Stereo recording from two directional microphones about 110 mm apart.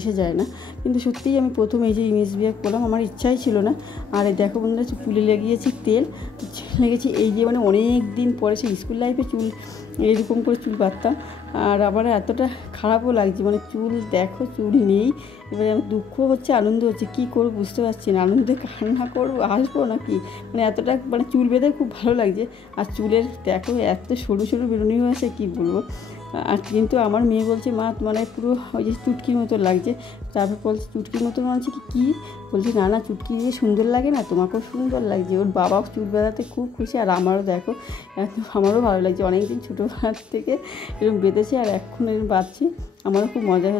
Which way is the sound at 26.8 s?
55° left (ahead or behind).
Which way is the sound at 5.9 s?
45° left (ahead or behind).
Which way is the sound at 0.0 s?
40° left (ahead or behind).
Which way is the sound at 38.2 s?
40° left (ahead or behind).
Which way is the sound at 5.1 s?
60° left (ahead or behind).